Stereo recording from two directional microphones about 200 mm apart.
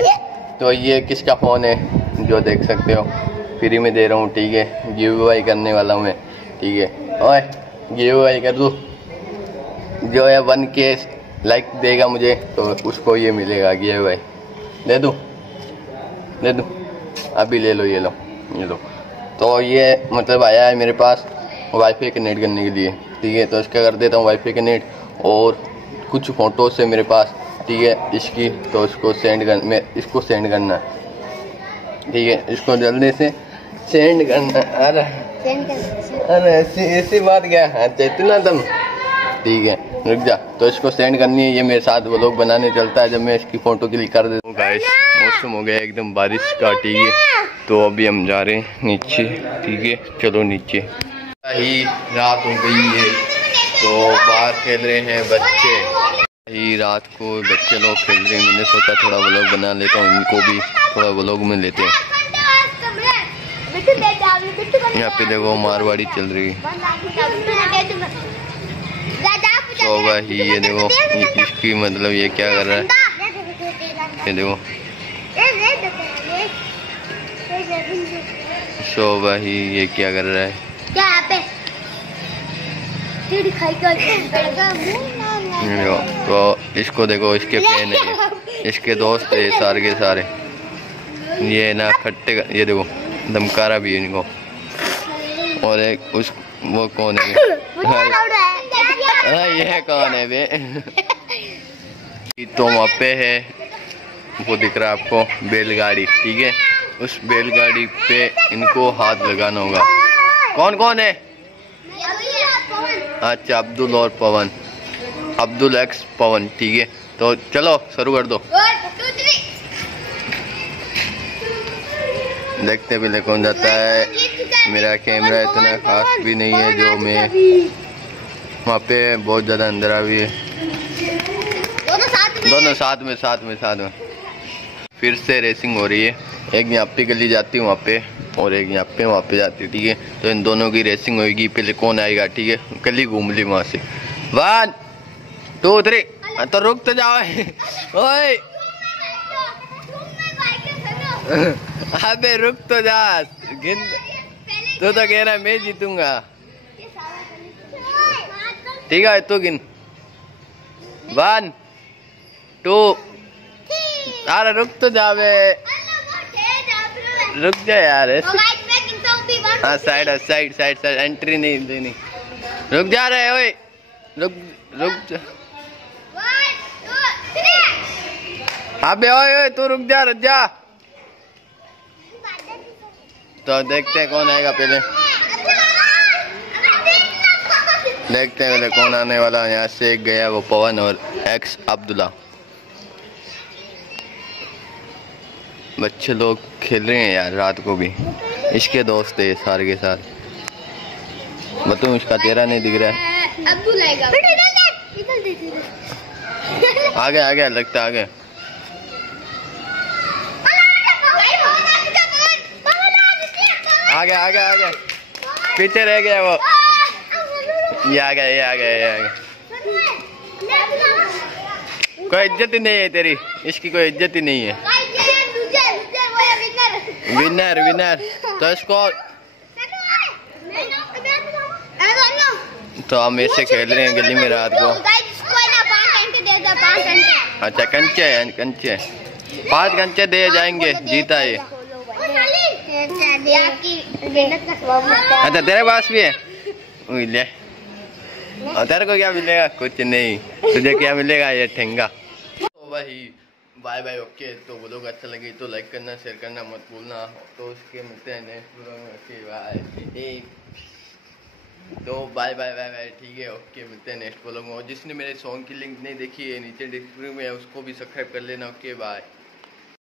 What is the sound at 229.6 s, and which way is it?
Children playing, 40° right (ahead or behind).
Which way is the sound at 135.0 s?
Centre (ahead or behind).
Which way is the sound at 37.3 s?
25° right (ahead or behind).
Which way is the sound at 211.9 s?
45° right (ahead or behind).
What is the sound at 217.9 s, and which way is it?
A man's voice, 10° right (ahead or behind).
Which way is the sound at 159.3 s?
15° left (ahead or behind).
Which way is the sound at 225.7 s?
10° right (ahead or behind).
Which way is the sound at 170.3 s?
5° right (ahead or behind).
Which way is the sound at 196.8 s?
Centre (ahead or behind).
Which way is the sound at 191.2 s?
55° left (ahead or behind).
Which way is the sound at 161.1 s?
10° right (ahead or behind).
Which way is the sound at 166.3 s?
55° right (ahead or behind).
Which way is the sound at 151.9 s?
35° left (ahead or behind).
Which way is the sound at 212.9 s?
25° right (ahead or behind).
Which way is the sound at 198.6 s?
45° left (ahead or behind).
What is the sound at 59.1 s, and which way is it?
A child's voice, 30° left (ahead or behind).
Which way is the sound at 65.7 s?
30° left (ahead or behind).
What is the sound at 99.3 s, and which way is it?
Speech, 40° left (ahead or behind).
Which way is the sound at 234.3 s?
15° left (ahead or behind).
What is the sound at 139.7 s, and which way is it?
Speech, 5° right (ahead or behind).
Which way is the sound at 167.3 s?
Centre (ahead or behind).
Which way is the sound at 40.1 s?
Centre (ahead or behind).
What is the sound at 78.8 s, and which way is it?
Speech, 10° right (ahead or behind).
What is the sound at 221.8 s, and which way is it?
A man's voice, 10° right (ahead or behind).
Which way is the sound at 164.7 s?
25° right (ahead or behind).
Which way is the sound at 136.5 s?
20° right (ahead or behind).